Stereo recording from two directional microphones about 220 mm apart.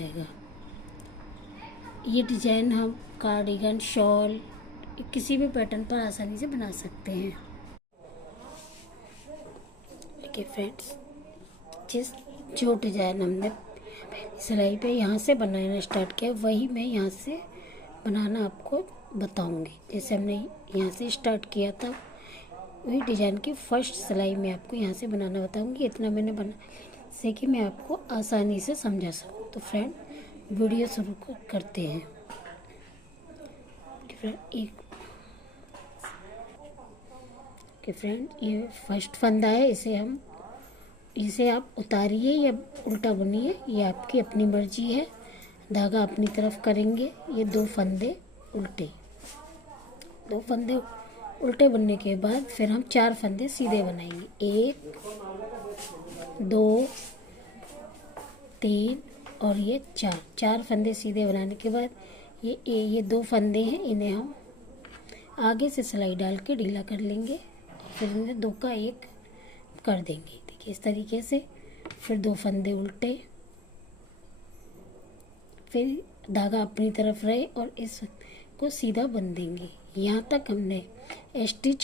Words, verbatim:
ये डिज़ाइन हम cardigan, shawl, किसी भी पैटर्न पर आसानी से बना सकते हैं। देखिए फ्रेंड्स, जिस जो डिज़ाइन हमने सिलाई पे यहाँ से बनाना स्टार्ट किया वही मैं यहाँ से बनाना आपको बताऊंगी। जैसे हमने यहाँ से स्टार्ट किया था वही डिज़ाइन की फर्स्ट सिलाई मैं आपको यहाँ से बनाना बताऊंगी। इतना मैंने बना से कि मैं आपको आसानी से समझा सकूँ। तो फ्रेंड वीडियो शुरू करते हैं। फ्रेंड एक कि फ्रेंड ये फर्स्ट फंदा है, इसे हम इसे आप उतारिए या उल्टा बुनिए, ये आपकी अपनी मर्जी है। धागा अपनी तरफ करेंगे। ये दो फंदे उल्टे दो फंदे उल्टे बुनने के बाद फिर हम चार फंदे सीधे बनाएंगे। एक, दो, तीन और ये चार चार फंदे सीधे बनाने के बाद ये ये, ये दो फंदे हैं, इन्हें हम आगे से सिलाई डाल के ढीला कर लेंगे। फिर इन्हें दो का एक कर देंगे। देखिए इस तरीके से। फिर दो फंदे उल्टे, फिर धागा अपनी तरफ रहे और इस को सीधा बन देंगे। यहाँ तक हमने स्टिच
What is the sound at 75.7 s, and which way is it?
Speech, 55° left (ahead or behind).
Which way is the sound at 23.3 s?
45° left (ahead or behind).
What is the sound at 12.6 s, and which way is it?
A woman's voice, 50° left (ahead or behind).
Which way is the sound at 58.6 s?
55° left (ahead or behind).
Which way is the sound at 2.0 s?
60° left (ahead or behind).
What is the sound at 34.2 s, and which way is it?
A woman's voice, 40° left (ahead or behind).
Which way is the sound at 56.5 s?
55° left (ahead or behind).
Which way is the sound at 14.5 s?
45° left (ahead or behind).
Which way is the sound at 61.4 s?
55° left (ahead or behind).